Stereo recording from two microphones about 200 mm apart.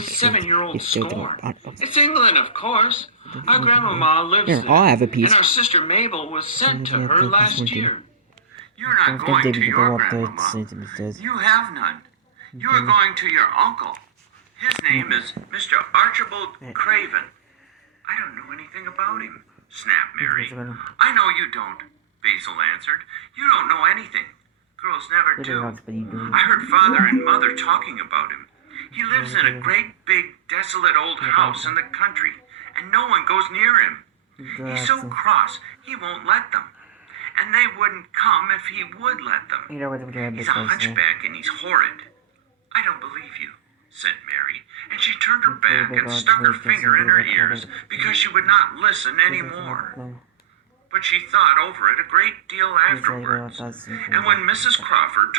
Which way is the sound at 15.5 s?
60° right (ahead or behind).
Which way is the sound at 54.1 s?
65° right (ahead or behind).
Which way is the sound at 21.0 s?
65° right (ahead or behind).